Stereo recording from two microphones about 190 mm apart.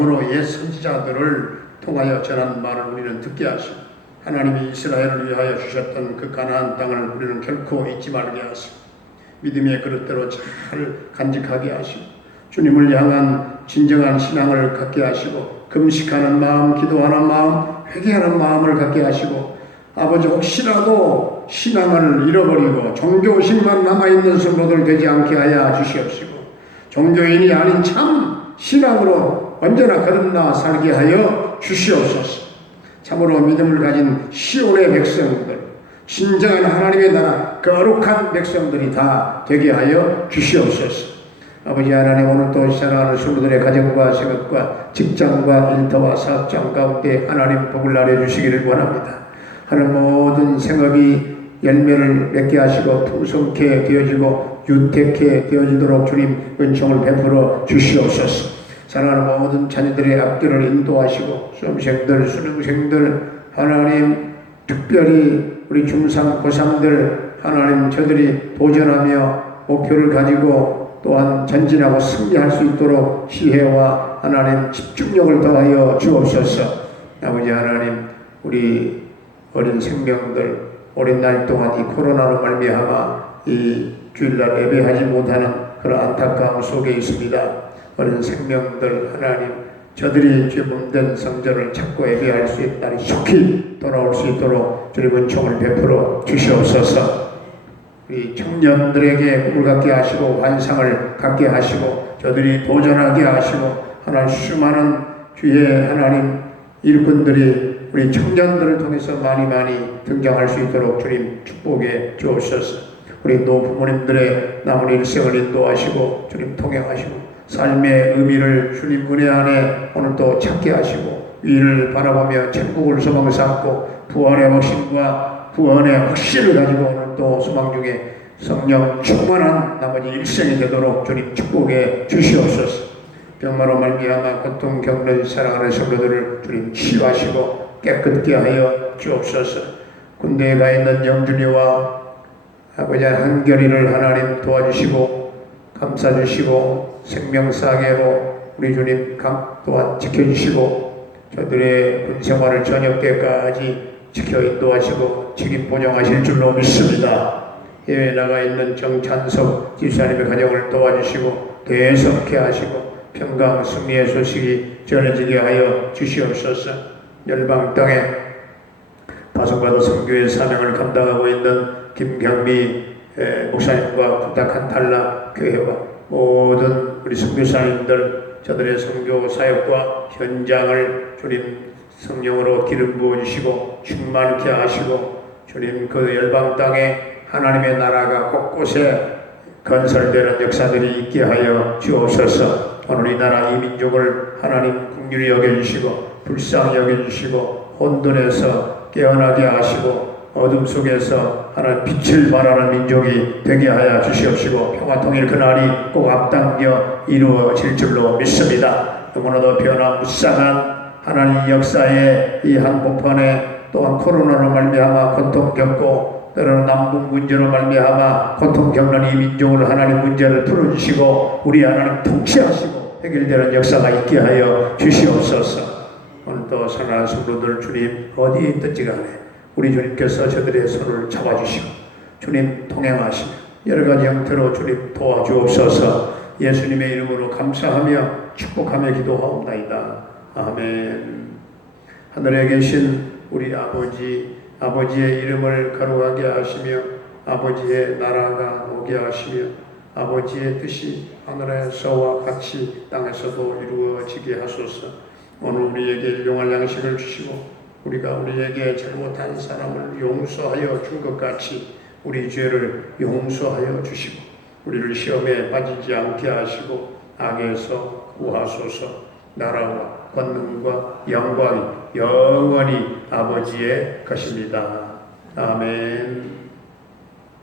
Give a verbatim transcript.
옛 선지자들을 통하여 전한 말을 우리는 듣게 하시고 하나님이 이스라엘을 위하여 주셨던 그 가나안 땅을 우리는 결코 잊지 말게 하시고 믿음의 그릇대로 잘 간직하게 하시고 주님을 향한 진정한 신앙을 갖게 하시고 금식하는 마음, 기도하는 마음, 회개하는 마음을 갖게 하시고 아버지 혹시라도 신앙을 잃어버리고 종교심만 남아있는 성도들 되지 않게 하여 주시옵시고 종교인이 아닌 참 신앙으로 언제나 거듭나 살게 하여 주시옵소서. 참으로 믿음을 가진 시온의 백성들, 진정한 하나님의 나라 거룩한 백성들이 다 되게 하여 주시옵소서. 아버지 하나님, 오늘 또 시작하는 성도들의 가정과 생활과 직장과 일터와 사업장 가운데 하나님 복을 나눠주시기를 원합니다. 하는 모든 생업이 열매를 맺게 하시고 풍성케 되어지고 유택케 되어지도록 주님 은총을 베풀어 주시옵소서. 사랑하는 모든 자녀들의 앞길을 인도하시고 수험생들, 수능생들 하나님 특별히 우리 중삼, 고삼들 하나님 저들이 도전하며 목표를 가지고 또한 전진하고 승리할 수 있도록 지혜와 하나님 집중력을 더하여 주옵소서. 아버지 하나님, 우리 어린 생명들 오랜 날 동안 이 코로나로 말미암아 이 주일날 예배하지 못하는 그런 안타까움 속에 있습니다. 어린 생명들 하나님, 저들이 죄 몸된 성전을 찾고 예배할 수 있는 날이 속히 돌아올 수 있도록 주님 은총을 베풀어 주시옵소서. 우리 청년들에게 꿈을 갖게 하시고 환상을 갖게 하시고 저들이 도전하게 하시고 하나님 수많은 주의 하나님 일꾼들이 우리 청년들을 통해서 많이 많이 등장할 수 있도록 주님 축복해 주옵소서. 우리 노부모님들의 남은 일생을 인도하시고 주님 통행하시고 삶의 의미를 주님 은혜 안에 오늘 또 찾게 하시고 위를 바라보며 천국을 소망 삼고 부활의 확신과 구원의 확신을 가지고 오늘 또 소망 중에 성령 충만한 나머지 일생이 되도록 주님 축복해 주시옵소서. 병마로 말미암아 고통 겪는 사랑하는 성도들을 주님 치유하시고 깨끗게 하여 주옵소서. 군대에 가 있는 영준이와 아버지 한결이를 하나님 도와주시고 감싸주시고 생명사계로 우리 주님 또한 지켜주시고 저들의 군생활을 저녁 때까지 지켜 인도하시고 책임 보장하실 줄로 믿습니다. 해외에 나가 있는 정찬석 집사님의 가정을 도와주시고 대성케 하시고 평강 승리의 소식이 전해지게 하여 주시옵소서. 열방 땅에 다소간 선교의 사명을 감당하고 있는 김경미 목사님과 부탁한 탈락 교회와 모든 우리 선교사님들 저들의 선교 사역과 현장을 주님 성령으로 기름 부어주시고 충만케 하시고 주님 그 열방 땅에 하나님의 나라가 곳곳에 건설되는 역사들이 있게 하여 주옵소서. 오늘 이 나라 이 민족을 하나님 긍휼히 여겨주시고 불쌍히 여겨주시고 혼돈에서 깨어나게 하시고 어둠 속에서 하나님 빛을 발하는 민족이 되게 하여 주시옵시고 평화통일 그날이 꼭 앞당겨 이루어질 줄로 믿습니다. 너무나도 변화무쌍한 하나님 역사의 이 한복판에 또한 코로나로 말미암아 고통 겪고 때로는 남북 문제로 말미암아 고통 겪는 이 민족을 하나님 문제를 풀어주시고 우리 하나님 통치하시고 해결되는 역사가 있게 하여 주시옵소서. 오늘도 사랑하는 성도들 주님 어디에 있든지 간에 우리 주님께서 저들의 손을 잡아주시고 주님 통행하시며 여러가지 형태로 주님 도와주옵소서. 예수님의 이름으로 감사하며 축복하며 기도하옵나이다. 아멘. 하늘에 계신 우리 아버지, 아버지의 이름을 거룩하게 하시며 아버지의 나라가 오게 하시며 아버지의 뜻이 하늘에서와 같이 땅에서도 이루어지게 하소서. 오늘 우리에게 일용할 양식을 주시고 우리가 우리에게 잘못한 사람을 용서하여 준 것 같이 우리 죄를 용서하여 주시고 우리를 시험에 빠지지 않게 하시고 악에서 구하소서. 나라와 권능과 영광이 영원히 아버지의 것입니다. 아멘.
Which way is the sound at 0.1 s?
55° left (ahead or behind).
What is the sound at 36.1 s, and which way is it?
A man's voice, 55° left (ahead or behind).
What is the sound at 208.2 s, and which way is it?
Mantra, 60° left (ahead or behind).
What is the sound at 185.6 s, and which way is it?
A man's voice, 55° left (ahead or behind).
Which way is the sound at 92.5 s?
55° left (ahead or behind).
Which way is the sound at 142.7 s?
55° left (ahead or behind).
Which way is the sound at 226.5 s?
60° left (ahead or behind).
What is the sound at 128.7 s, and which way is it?
A man's voice, 55° left (ahead or behind).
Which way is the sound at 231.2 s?
55° left (ahead or behind).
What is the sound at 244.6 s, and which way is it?
A man's voice, 55° left (ahead or behind).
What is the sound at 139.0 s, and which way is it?
A man's voice, 55° left (ahead or behind).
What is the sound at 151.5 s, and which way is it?
A man's voice, 60° left (ahead or behind).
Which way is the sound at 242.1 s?
55° left (ahead or behind).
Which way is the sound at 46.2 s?
55° left (ahead or behind).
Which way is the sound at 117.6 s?
55° left (ahead or behind).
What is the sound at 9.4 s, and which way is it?
A man's voice, 55° left (ahead or behind).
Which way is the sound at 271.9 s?
60° left (ahead or behind).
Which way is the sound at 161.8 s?
55° left (ahead or behind).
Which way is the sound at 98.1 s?
60° left (ahead or behind).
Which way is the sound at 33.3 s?
55° left (ahead or behind).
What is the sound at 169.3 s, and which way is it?
A man's voice, 60° left (ahead or behind).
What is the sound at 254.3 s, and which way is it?
A man's voice, 55° left (ahead or behind).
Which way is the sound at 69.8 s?
55° left (ahead or behind).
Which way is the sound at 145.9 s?
60° left (ahead or behind).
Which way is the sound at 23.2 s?
55° left (ahead or behind).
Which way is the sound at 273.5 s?
55° left (ahead or behind).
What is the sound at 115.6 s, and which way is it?
A man's voice, 55° left (ahead or behind).